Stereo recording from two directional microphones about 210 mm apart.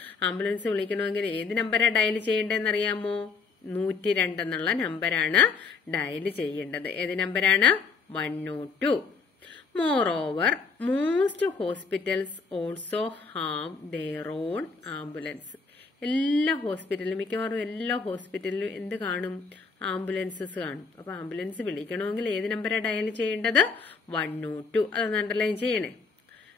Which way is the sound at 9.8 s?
5° left (ahead or behind).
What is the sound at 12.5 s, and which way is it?
Speech, centre (ahead or behind).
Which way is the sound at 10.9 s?
65° right (ahead or behind).